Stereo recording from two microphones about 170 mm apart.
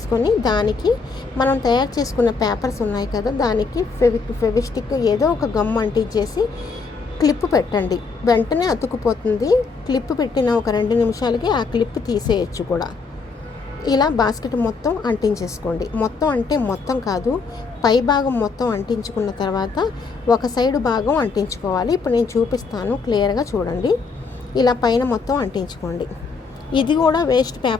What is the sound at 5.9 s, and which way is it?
A woman's voice, 20° left (ahead or behind).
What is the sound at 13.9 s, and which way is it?
Speech, 25° left (ahead or behind).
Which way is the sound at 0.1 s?
25° left (ahead or behind).